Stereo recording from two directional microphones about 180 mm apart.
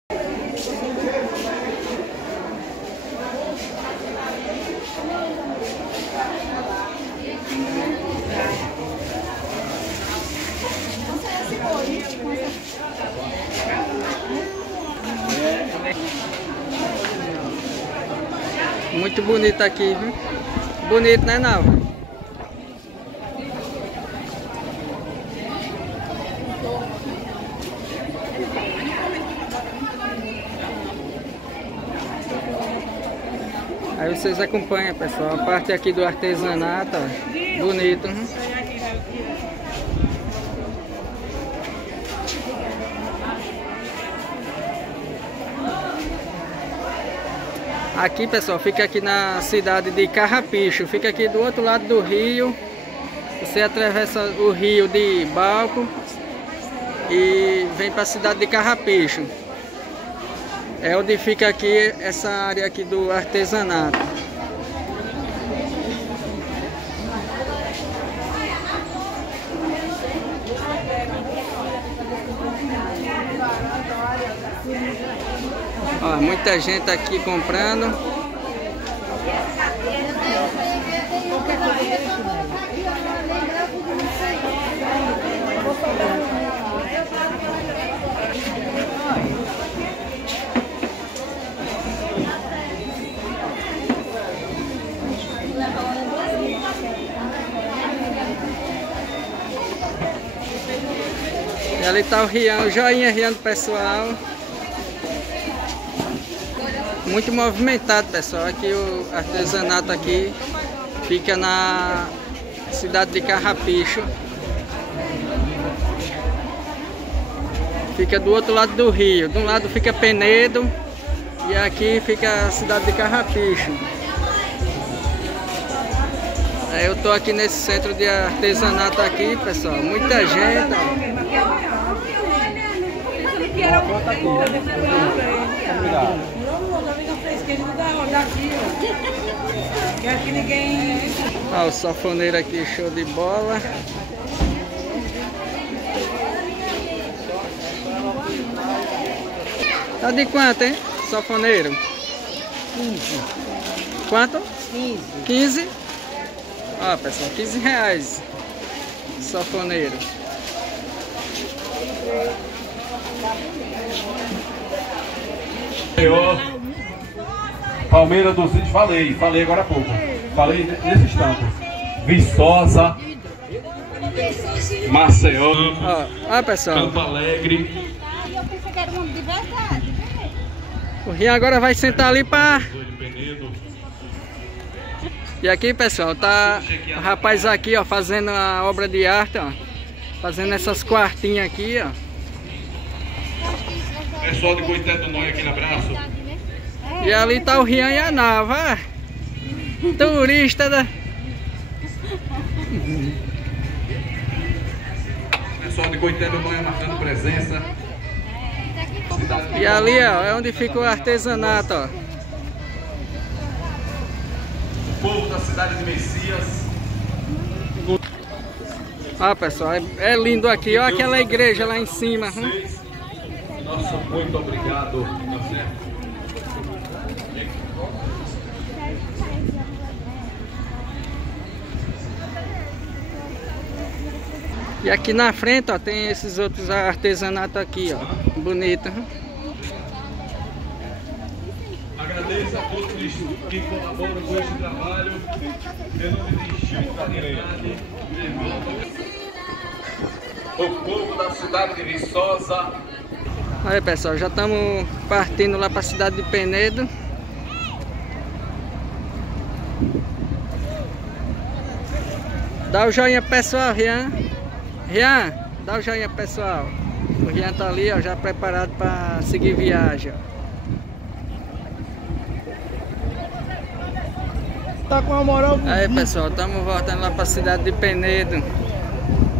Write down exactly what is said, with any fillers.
Muito bonito aqui, viu? Bonito, né, Nalva? Aí vocês acompanham, pessoal, a parte aqui do artesanato, ó. Bonito, hein? Aqui, pessoal, fica aqui na cidade de Carrapicho, fica aqui do outro lado do rio. Você atravessa o rio de Balco e vem para a cidade de Carrapicho. É onde fica aqui essa área aqui do artesanato. Ó, muita gente aqui comprando. E ali tá o Rian, o joinha Rian do pessoal. Muito movimentado, pessoal. Aqui o artesanato aqui fica na cidade de Carrapicho. Fica do outro lado do rio. De um lado fica Penedo e aqui fica a cidade de Carrapicho. Aí eu tô aqui nesse centro de artesanato aqui, pessoal. Muita gente. Olha o safoneiro aqui, show de bola. Tá de quanto, hein, safoneiro? quinze. Quanto? quinze. quinze? Ó, pessoal, quinze reais. Safoneiro. Senhor, Palmeira do Cid, falei, falei agora há pouco. Falei nesse instante. Viçosa, Maceió, ó, ó, pessoal. Campo Alegre. Eu pensei que era um de verdade. O Rian agora vai sentar ali para. E aqui, pessoal, tá o rapaz aqui, ó, fazendo a obra de arte, ó. Fazendo essas quartinhas aqui, ó. Pessoal de Coité do Nóia, aquele abraço. E ali tá o Rian e a Nalva. Turista da... Pessoal de Coité do Nóia marcando presença. E ali, ó, é onde fica o artesanato, ó. O povo da cidade de Messias. Ah, pessoal, é, é lindo aqui. Olha aquela igreja lá em cima. Hum? Nossa, muito obrigado. E aqui na frente, ó, tem esses outros artesanatos aqui, ó. Bonito. Hum? Agradeço a todos que colaboram com este trabalho. Meu nome é Chico Carinhade. O povo da cidade de Viçosa. Aí, pessoal, já estamos partindo lá para a cidade de Penedo. Dá o joinha pessoal, Rian. Rian, dá o joinha pessoal. O Rian tá ali, ó, já preparado para seguir viagem, ó. Tá com a moral. Aí, pessoal, estamos voltando lá para a cidade de Penedo.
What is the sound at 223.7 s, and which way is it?
Speech, 30° left (ahead or behind).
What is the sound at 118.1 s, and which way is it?
Speech, centre (ahead or behind).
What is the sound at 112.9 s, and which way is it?
Speech, 5° right (ahead or behind).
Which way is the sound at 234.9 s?
Centre (ahead or behind).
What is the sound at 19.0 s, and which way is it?
Speech, centre (ahead or behind).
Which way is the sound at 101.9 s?
5° right (ahead or behind).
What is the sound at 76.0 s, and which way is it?
Speech, centre (ahead or behind).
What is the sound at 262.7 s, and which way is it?
Speech, 5° left (ahead or behind).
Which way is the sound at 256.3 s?
Centre (ahead or behind).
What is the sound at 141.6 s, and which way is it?
Speech, 5° right (ahead or behind).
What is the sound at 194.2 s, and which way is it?
Speech, 55° left (ahead or behind).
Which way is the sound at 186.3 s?
Centre (ahead or behind).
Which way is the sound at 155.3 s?
5° left (ahead or behind).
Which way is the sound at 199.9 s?
Centre (ahead or behind).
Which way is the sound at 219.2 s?
Centre (ahead or behind).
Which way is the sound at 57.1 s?
5° left (ahead or behind).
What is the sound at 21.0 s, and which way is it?
Speech, 5° right (ahead or behind).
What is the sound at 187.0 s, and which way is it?
Speech, 5° left (ahead or behind).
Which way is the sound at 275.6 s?
Centre (ahead or behind).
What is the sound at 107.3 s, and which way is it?
Speech, centre (ahead or behind).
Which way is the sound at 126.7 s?
Centre (ahead or behind).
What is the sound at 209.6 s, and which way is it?
Speech, 5° right (ahead or behind).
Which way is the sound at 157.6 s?
5° right (ahead or behind).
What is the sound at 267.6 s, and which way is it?
Speech, 5° right (ahead or behind).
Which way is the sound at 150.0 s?
Centre (ahead or behind).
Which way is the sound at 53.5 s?
5° right (ahead or behind).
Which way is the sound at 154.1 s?
Centre (ahead or behind).